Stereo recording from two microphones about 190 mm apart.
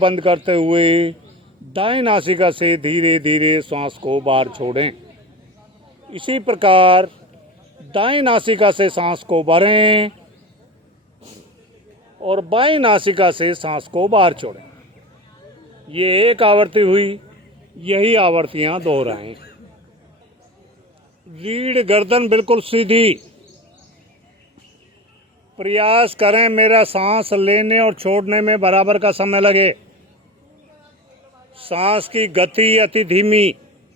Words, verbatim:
बंद करते हुए दाएं नासिका से धीरे धीरे सांस को बाहर छोड़ें। इसी प्रकार दाएं नासिका से सांस को भरें और बाएं नासिका से सांस को बाहर छोड़ें। ये एक आवृत्ति हुई, यही आवृत्तियां दोहराएं। रीढ़ गर्दन बिल्कुल सीधी। प्रयास करें मेरा सांस लेने और छोड़ने में बराबर का समय लगे। सांस की गति अति धीमी।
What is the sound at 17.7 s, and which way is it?
Speech, 30° right (ahead or behind).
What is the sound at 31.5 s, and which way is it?
Speech, 30° right (ahead or behind).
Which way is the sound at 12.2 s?
30° right (ahead or behind).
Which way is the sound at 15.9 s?
30° right (ahead or behind).